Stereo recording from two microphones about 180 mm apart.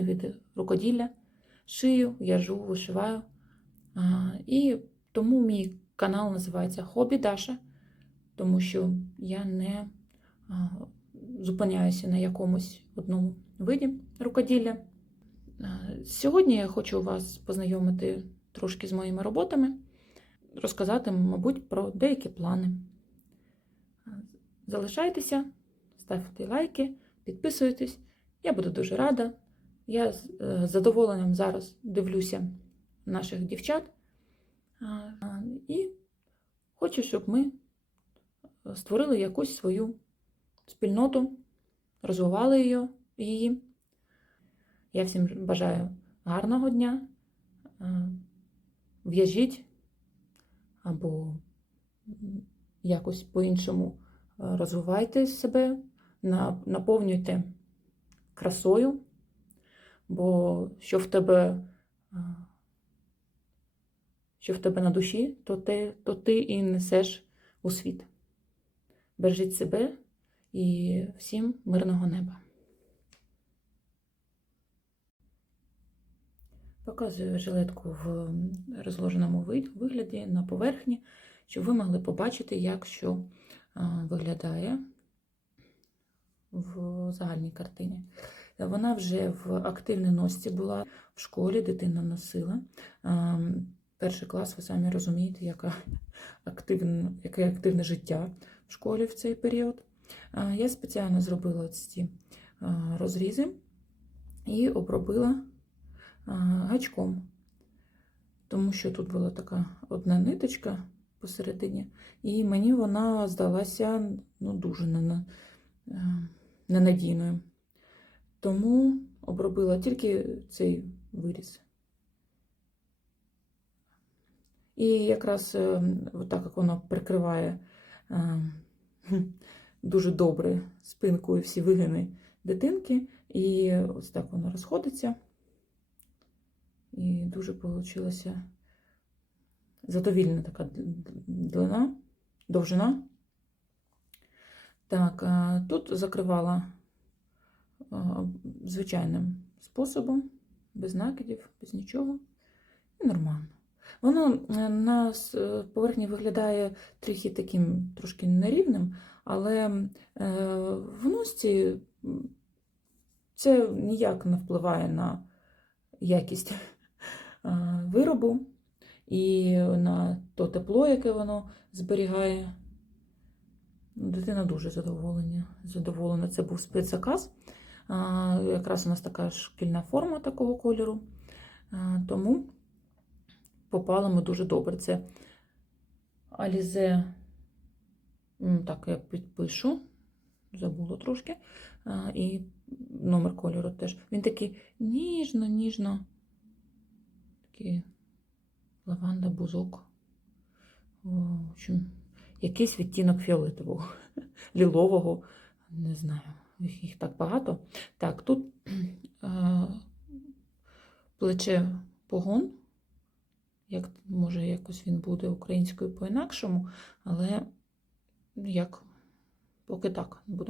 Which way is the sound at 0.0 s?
5° left (ahead or behind).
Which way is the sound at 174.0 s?
15° left (ahead or behind).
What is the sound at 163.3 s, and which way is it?
Speech, 20° left (ahead or behind).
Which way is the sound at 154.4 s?
20° left (ahead or behind).